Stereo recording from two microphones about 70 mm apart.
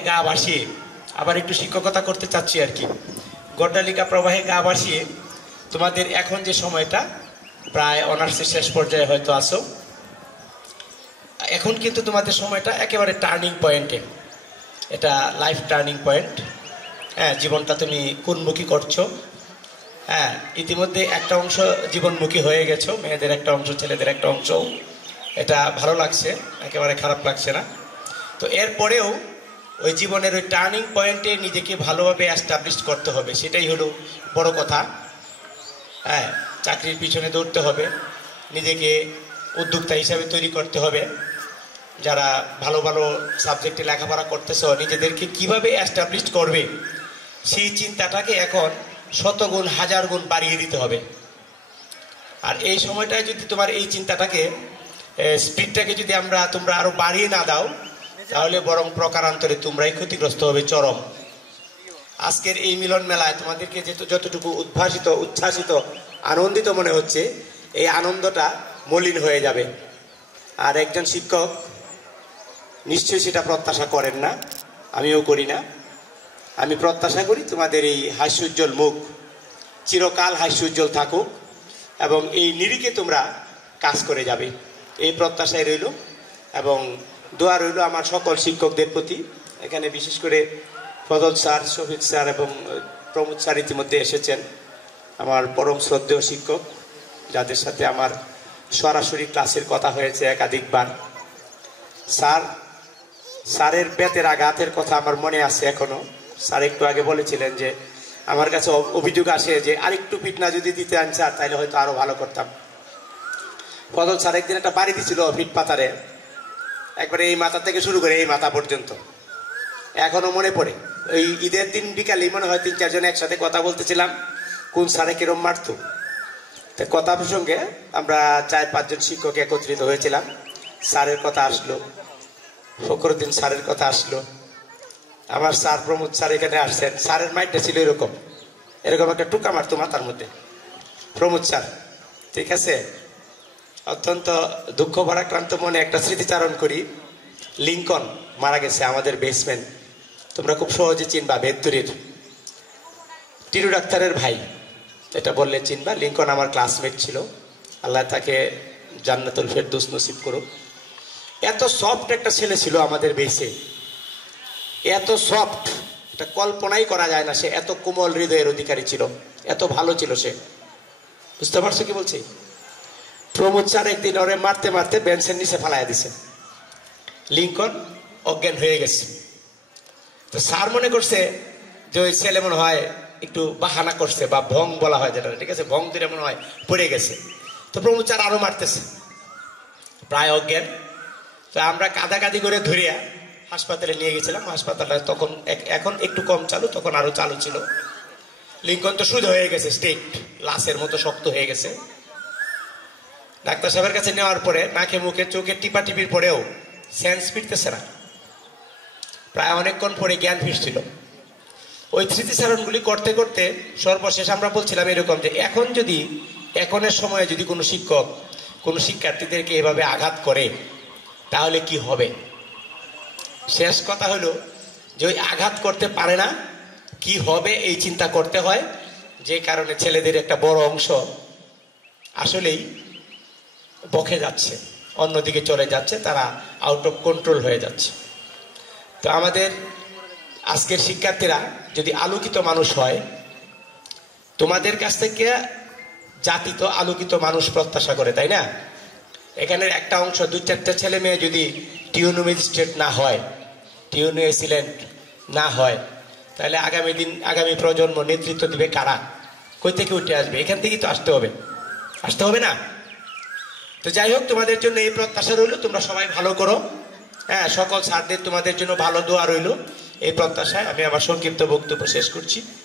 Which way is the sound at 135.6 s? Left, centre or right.
Left.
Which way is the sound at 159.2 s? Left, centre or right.
Centre.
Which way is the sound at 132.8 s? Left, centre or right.
Left.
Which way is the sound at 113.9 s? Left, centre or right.
Left.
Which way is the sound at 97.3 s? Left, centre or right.
Left.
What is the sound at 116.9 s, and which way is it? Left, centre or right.
A man's voice, left.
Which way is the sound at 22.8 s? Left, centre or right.
Centre.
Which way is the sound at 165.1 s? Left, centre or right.
Left.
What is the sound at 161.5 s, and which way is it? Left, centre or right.
Speech, left.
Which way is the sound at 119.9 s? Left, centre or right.
Left.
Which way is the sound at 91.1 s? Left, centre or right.
Centre.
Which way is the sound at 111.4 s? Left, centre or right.
Left.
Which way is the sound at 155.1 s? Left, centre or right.
Centre.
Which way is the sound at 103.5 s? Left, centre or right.
Left.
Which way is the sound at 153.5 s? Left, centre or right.
Left.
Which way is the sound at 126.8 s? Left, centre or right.
Left.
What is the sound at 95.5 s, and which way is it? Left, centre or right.
A man's voice, left.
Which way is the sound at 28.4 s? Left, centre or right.
Left.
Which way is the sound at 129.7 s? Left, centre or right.
Left.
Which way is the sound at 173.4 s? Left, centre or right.
Left.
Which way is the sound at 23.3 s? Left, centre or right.
Centre.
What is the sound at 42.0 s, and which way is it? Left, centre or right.
A man's voice, left.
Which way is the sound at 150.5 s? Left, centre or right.
Left.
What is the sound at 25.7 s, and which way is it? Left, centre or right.
A man's voice, left.